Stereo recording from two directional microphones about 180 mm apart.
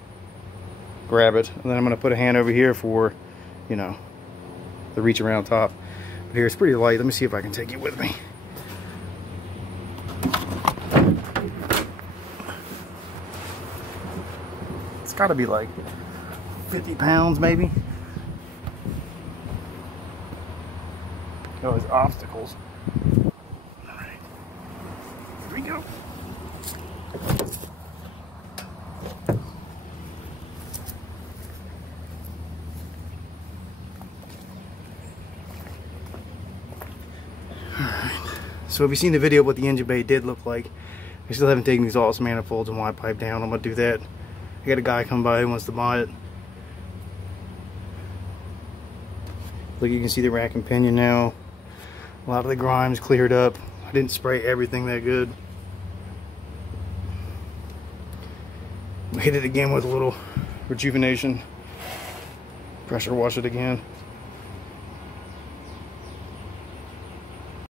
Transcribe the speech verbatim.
grab it. And then I'm going to put a hand over here for, you know, the reach around top. But here it's pretty light. Let me see if I can take it with me. It's got to be like fifty pounds maybe. Oh, there's obstacles. All right, here we go. All right. So have you seen the video of what the engine bay did look like? I still haven't taken these exhaust manifolds and wide pipe down. I'm gonna do that. I got a guy come by who wants to buy it. Look, you can see the rack and pinion now. A lot of the grime's cleared up. I didn't spray everything that good. We hit it again with a little rejuvenation. Pressure wash it again.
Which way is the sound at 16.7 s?
20° right (ahead or behind).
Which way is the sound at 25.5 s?
15° right (ahead or behind).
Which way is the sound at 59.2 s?
15° left (ahead or behind).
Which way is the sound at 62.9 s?
15° left (ahead or behind).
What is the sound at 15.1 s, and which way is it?
Speech, 15° right (ahead or behind).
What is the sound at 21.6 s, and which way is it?
Speech, 15° right (ahead or behind).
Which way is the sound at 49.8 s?
20° left (ahead or behind).